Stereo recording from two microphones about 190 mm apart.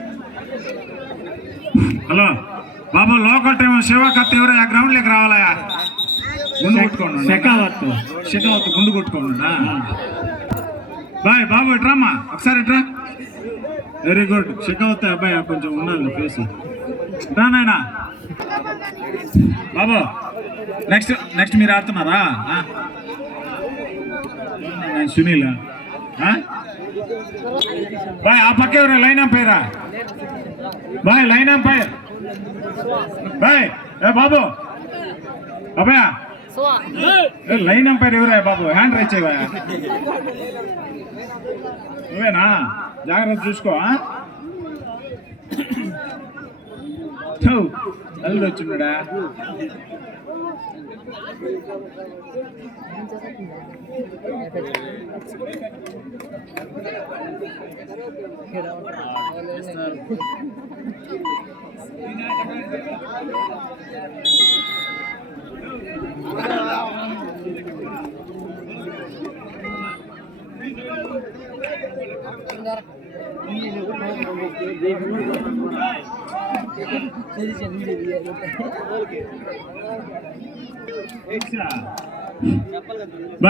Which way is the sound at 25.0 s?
60° left (ahead or behind).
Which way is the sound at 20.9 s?
65° left (ahead or behind).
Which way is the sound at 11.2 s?
45° left (ahead or behind).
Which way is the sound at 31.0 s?
30° left (ahead or behind).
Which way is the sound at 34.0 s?
35° left (ahead or behind).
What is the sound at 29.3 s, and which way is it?
A man's voice, 25° left (ahead or behind).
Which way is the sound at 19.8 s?
60° left (ahead or behind).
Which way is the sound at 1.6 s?
40° left (ahead or behind).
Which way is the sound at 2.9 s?
45° left (ahead or behind).